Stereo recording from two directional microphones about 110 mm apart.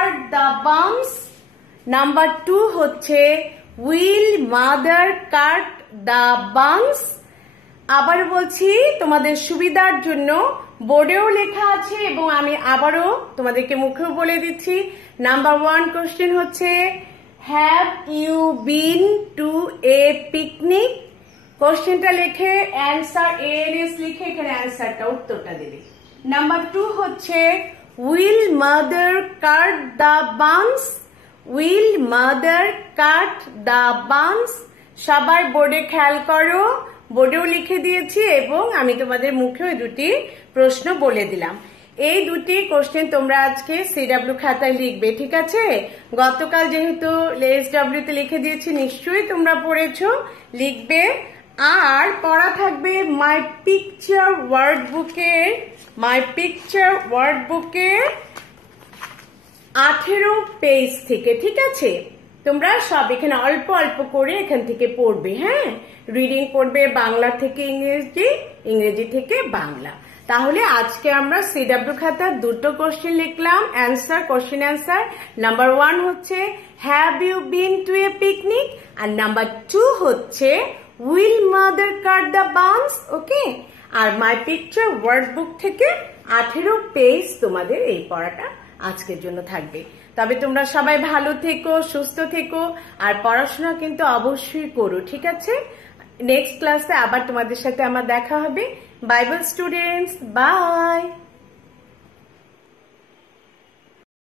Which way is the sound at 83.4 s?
15° right (ahead or behind).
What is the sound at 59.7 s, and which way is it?
A woman's voice, 15° right (ahead or behind).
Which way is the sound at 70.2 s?
15° right (ahead or behind).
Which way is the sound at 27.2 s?
10° right (ahead or behind).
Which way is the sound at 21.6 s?
15° right (ahead or behind).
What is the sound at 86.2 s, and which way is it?
A woman's voice, 20° right (ahead or behind).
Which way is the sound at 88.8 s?
15° right (ahead or behind).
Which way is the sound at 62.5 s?
15° right (ahead or behind).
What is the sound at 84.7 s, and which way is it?
A woman's voice, 5° right (ahead or behind).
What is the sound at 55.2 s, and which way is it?
A woman's voice, centre (ahead or behind).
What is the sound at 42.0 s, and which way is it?
A woman's voice, 15° right (ahead or behind).